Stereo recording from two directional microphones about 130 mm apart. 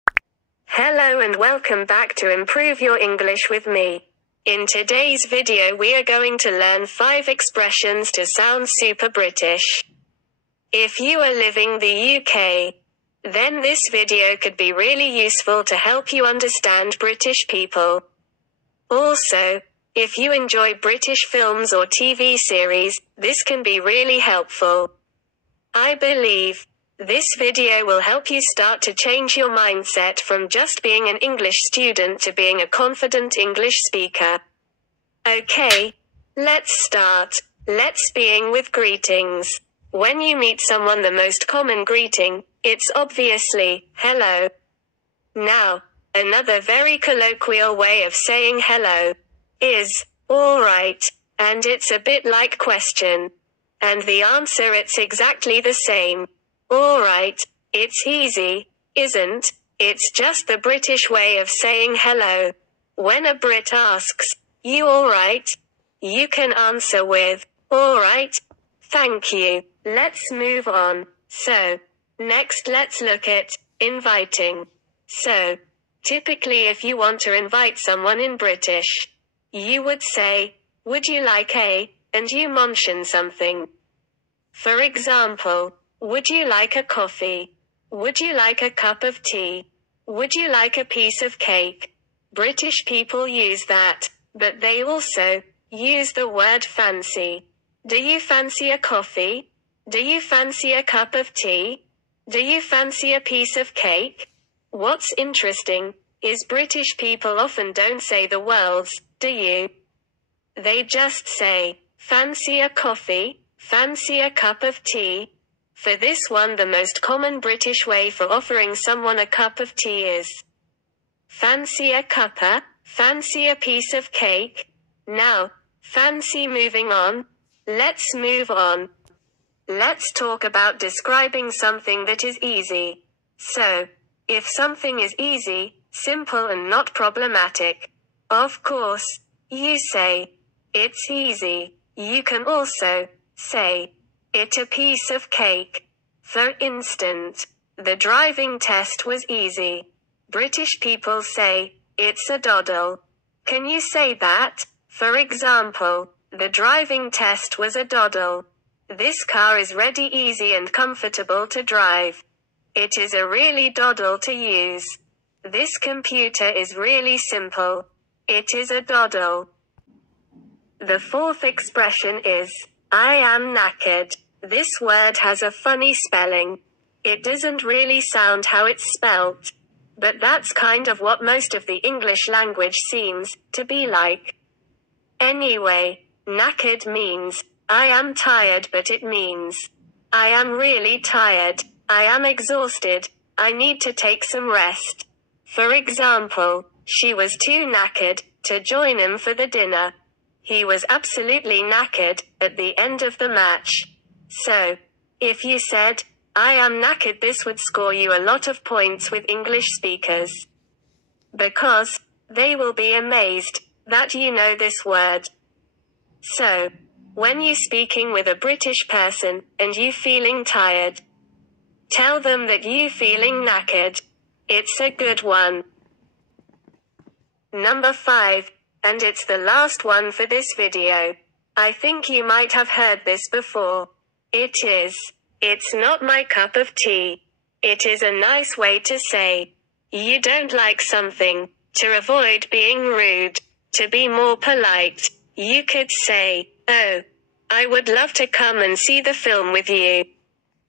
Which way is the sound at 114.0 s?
40° left (ahead or behind).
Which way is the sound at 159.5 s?
20° left (ahead or behind).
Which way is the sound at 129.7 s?
25° left (ahead or behind).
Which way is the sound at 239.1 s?
55° left (ahead or behind).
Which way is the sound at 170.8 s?
30° left (ahead or behind).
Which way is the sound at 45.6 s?
50° left (ahead or behind).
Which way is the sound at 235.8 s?
80° right.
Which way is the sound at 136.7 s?
25° left (ahead or behind).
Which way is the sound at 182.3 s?
30° left (ahead or behind).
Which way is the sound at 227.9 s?
25° left (ahead or behind).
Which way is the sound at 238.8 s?
35° left (ahead or behind).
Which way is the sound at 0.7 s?
50° left (ahead or behind).